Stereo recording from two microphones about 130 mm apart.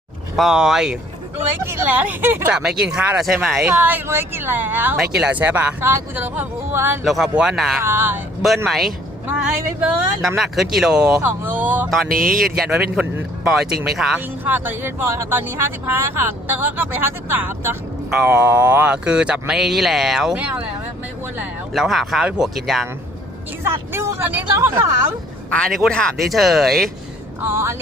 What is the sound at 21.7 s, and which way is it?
Speech, centre (ahead or behind).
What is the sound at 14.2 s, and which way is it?
Speech, 15° right (ahead or behind).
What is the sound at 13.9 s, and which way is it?
Speech, centre (ahead or behind).